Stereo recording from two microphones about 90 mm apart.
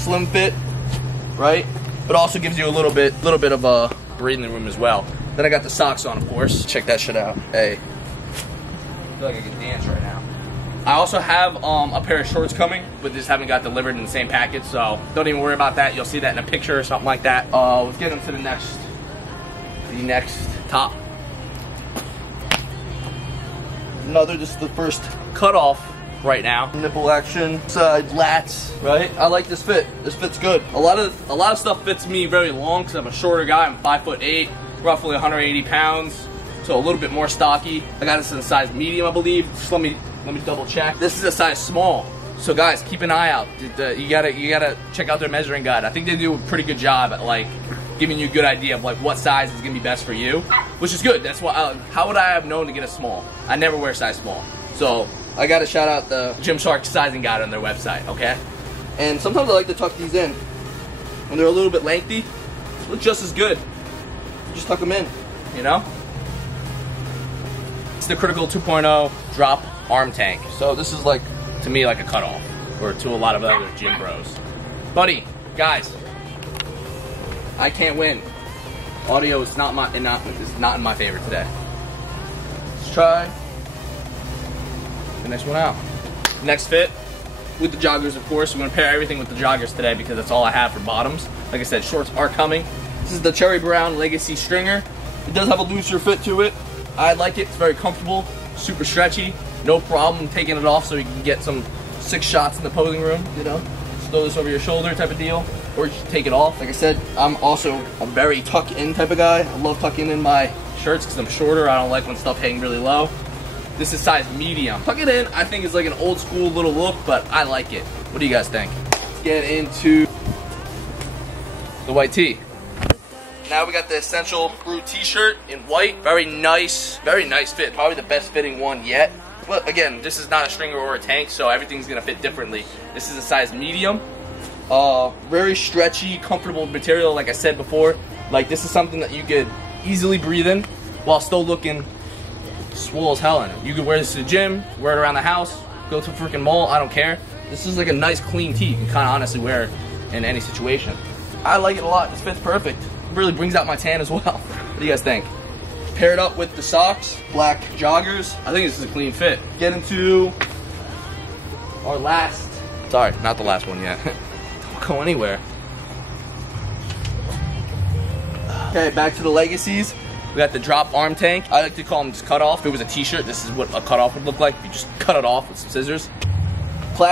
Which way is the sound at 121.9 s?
Centre (ahead or behind).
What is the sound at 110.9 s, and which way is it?
Speech, 10° right (ahead or behind).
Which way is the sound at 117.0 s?
5° right (ahead or behind).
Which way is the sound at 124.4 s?
15° right (ahead or behind).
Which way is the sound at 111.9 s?
5° left (ahead or behind).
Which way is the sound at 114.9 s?
20° right (ahead or behind).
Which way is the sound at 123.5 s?
5° right (ahead or behind).